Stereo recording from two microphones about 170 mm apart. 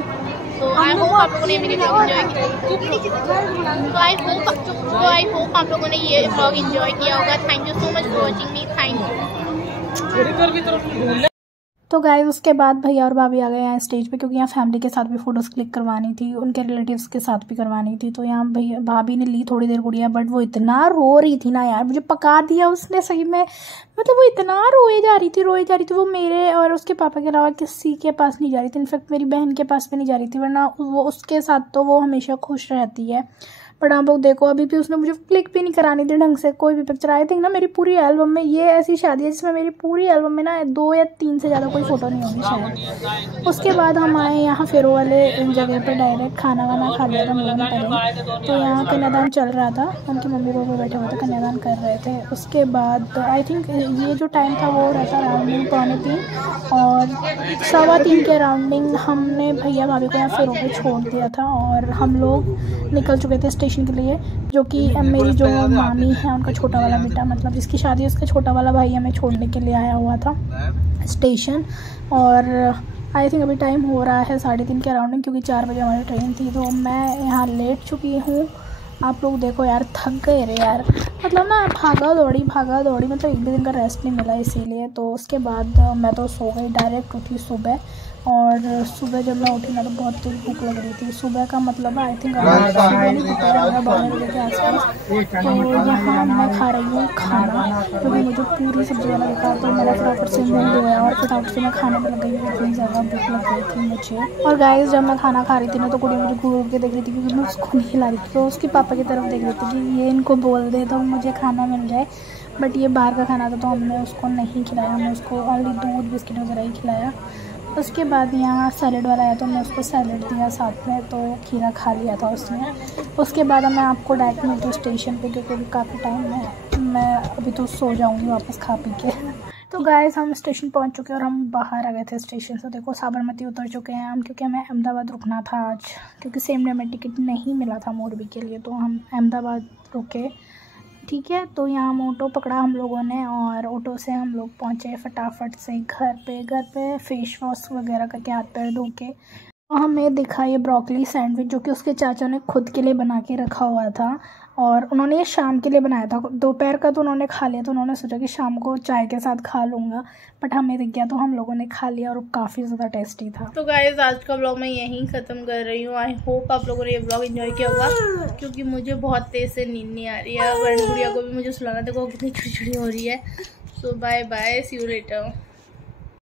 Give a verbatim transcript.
So I hope आप लोगों ने मेरे व्लॉग एंजॉय किया। So I hope so I hope आप लोगों ने ये व्लॉग एंजॉय किया होगा। Thank you so much for watching me. Thank you. तो गाइस उसके बाद भैया और भाभी आ गए यहाँ स्टेज पे, क्योंकि यहाँ फैमिली के साथ भी फ़ोटोज़ क्लिक करवानी थी, उनके रिलेटिव्स के साथ भी करवानी थी। तो यहाँ भैया भाभी ने ली थोड़ी देर गुड़िया, बट वो इतना रो रही थी ना यार, मुझे पका दिया उसने सही में। मतलब वो इतना रोए जा रही थी रोए जा रही थी वो मेरे और उसके पापा के अलावा किसी के पास नहीं जा रही थी। इनफैक्ट मेरी बहन के पास भी नहीं जा रही थी, वरना वो उसके साथ तो वो हमेशा खुश रहती है। बट आप लोग देखो अभी भी उसने मुझे क्लिक भी नहीं करानी थी ढंग से कोई भी पिक्चर। आई थिंक ना मेरी पूरी एल्बम में ये ऐसी शादी है जिसमें मेरी पूरी एल्बम में ना दो या तीन से ज़्यादा कोई फ़ोटो नहीं होगी शायद। उसके बाद हम आए यहाँ फेरो वाले जगह पर, डायरेक्ट खाना वाना खा लिया था हम लोगों ने पहले। तो यहाँ कन्यादान चल रहा था, उनकी मम्मी पापा बैठे हुए थे कन्यादान कर रहे थे। उसके बाद आई थिंक ये जो टाइम था वो रहता अराउंडिंग पौने तीन और सवा तीन के अराउंडिंग हमने भैया भाभी को यहाँ फेरो पे छोड़ दिया था और हम लोग निकल चुके थे स्टेशन के लिए, जो कि मेरी जो मामी है उनका छोटा वाला बेटा, मतलब जिसकी शादी उसका छोटा वाला भाई हमें छोड़ने के लिए आया हुआ था स्टेशन। और आई थिंक अभी टाइम हो रहा है साढ़े तीन के अराउंडिंग, क्योंकि चार बजे हमारी ट्रेन थी। तो मैं यहाँ लेट चुकी हूँ। आप लोग देखो यार थक गए रे यार, मतलब ना भागा दौड़ी भागा दौड़ी, मतलब एक भी दिन का रेस्ट नहीं मिला इसीलिए। तो उसके बाद मैं तो सो गई, डायरेक्ट उठी सुबह। और सुबह जब मैं उठी ना तो बहुत तेज भूख लग रही थी। सुबह का मतलब आई थिंक बारह बजे के आसपास। तो यहाँ मैं खा रही हूँ खाना, क्योंकि मुझे पूरी सब्जी वाला दिखा, तो मेरा फटाफट से मुँह धोया और फटाफट से मैं खाने में लग गई। इतनी ज़्यादा भूख लग गई थी मुझे। और गाइस जब मैं खाना खा रही थी ना तो कुड़ी मुझे घूर के देख रही थी, क्योंकि मैं उसको नहीं खिला रही थी। तो उसके पापा की तरफ देख रही थी कि ये इनको बोल दे तो मुझे खाना मिल जाए। बट ये बाहर का खाना था तो हमने उसको नहीं खिलाया, हमने उसको ओनली दूध बिस्किट वगैरह ही खिलाया। उसके बाद यहाँ सैलेड वाला आया तो मैं उसको सैलेड दिया साथ में, तो खीरा खा लिया था उसने। उसके बाद मैं आपको डायरेक्ट मिलती हूँ स्टेशन पे, क्योंकि अभी काफ़ी टाइम है, मैं अभी तो सो जाऊँगी वापस खा पी के। तो गाइस हम स्टेशन पहुँच चुके हैं और हम बाहर आ गए थे स्टेशन से। देखो साबरमती उतर चुके हैं हम, क्योंकि हमें अहमदाबाद रुकना था आज, क्योंकि सेम डे में टिकट नहीं मिला था मोरबी के लिए, तो हम अहमदाबाद रुके। ठीक है, तो यहाँ हम ऑटो पकड़ा हम लोगों ने और ऑटो से हम लोग पहुँचे फटाफट से घर पे। घर पे फेस वॉश वगैरह करके हाथ पैर धो के हमें दिखा ये ब्रोकली सैंडविच, जो कि उसके चाचा ने खुद के लिए बना के रखा हुआ था और उन्होंने ये शाम के लिए बनाया था। दोपहर का तो उन्होंने खा लिया, तो उन्होंने सोचा कि शाम को चाय के साथ खा लूँगा, बट हमें दिख गया तो हम लोगों ने खा लिया और काफ़ी ज़्यादा टेस्टी था। तो गाइस आज का व्लॉग मैं यहीं ख़त्म कर रही हूँ। आई होप आप लोगों ने ये व्लॉग एंजॉय किया होगा, क्योंकि मुझे बहुत तेज़ से नींद नहीं आ रही है। और गुड़िया को भी मुझे सुलाना, देखो कितनी चिड़चिड़ी हो रही है। सो bye bye, C you later.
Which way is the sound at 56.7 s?
20° right (ahead or behind).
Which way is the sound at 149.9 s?
20° right (ahead or behind).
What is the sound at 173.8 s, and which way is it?
A woman's voice, 20° left (ahead or behind).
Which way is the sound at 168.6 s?
Centre (ahead or behind).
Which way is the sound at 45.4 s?
5° right (ahead or behind).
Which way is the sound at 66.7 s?
35° right (ahead or behind).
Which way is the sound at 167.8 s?
35° left (ahead or behind).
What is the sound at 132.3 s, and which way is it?
Speech, 20° right (ahead or behind).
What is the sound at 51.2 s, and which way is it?
A woman's voice, 20° right (ahead or behind).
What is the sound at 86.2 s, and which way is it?
Speech, centre (ahead or behind).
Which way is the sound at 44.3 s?
25° right (ahead or behind).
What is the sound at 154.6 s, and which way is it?
A woman's voice, 15° right (ahead or behind).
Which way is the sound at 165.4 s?
10° left (ahead or behind).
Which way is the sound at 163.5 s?
5° left (ahead or behind).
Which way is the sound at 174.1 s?
5° left (ahead or behind).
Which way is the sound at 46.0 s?
20° right (ahead or behind).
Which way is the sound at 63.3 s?
25° right (ahead or behind).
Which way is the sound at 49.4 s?
25° right (ahead or behind).